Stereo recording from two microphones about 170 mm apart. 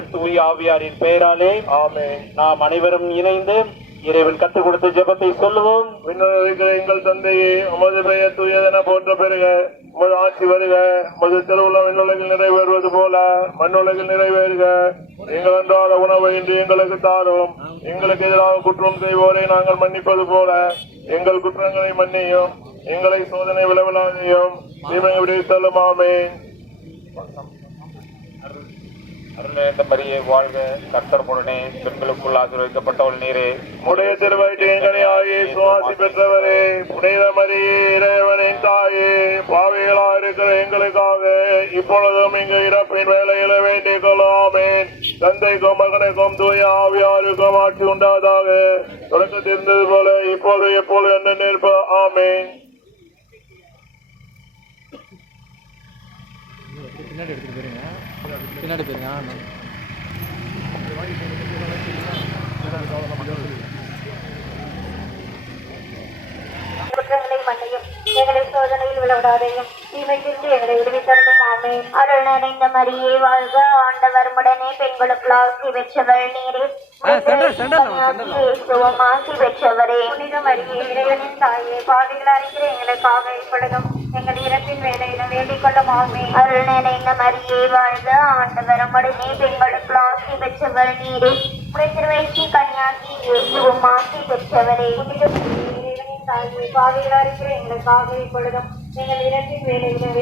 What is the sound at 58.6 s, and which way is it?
Speech, 35° right (ahead or behind).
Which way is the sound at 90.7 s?
5° left (ahead or behind).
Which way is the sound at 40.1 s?
40° left (ahead or behind).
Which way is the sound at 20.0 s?
35° left (ahead or behind).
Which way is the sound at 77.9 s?
25° left (ahead or behind).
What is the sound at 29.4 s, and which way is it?
Speech, 40° left (ahead or behind).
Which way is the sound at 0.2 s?
40° left (ahead or behind).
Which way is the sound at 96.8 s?
10° left (ahead or behind).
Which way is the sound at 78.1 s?
10° left (ahead or behind).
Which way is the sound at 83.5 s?
10° right (ahead or behind).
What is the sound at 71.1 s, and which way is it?
A woman's voice, 10° left (ahead or behind).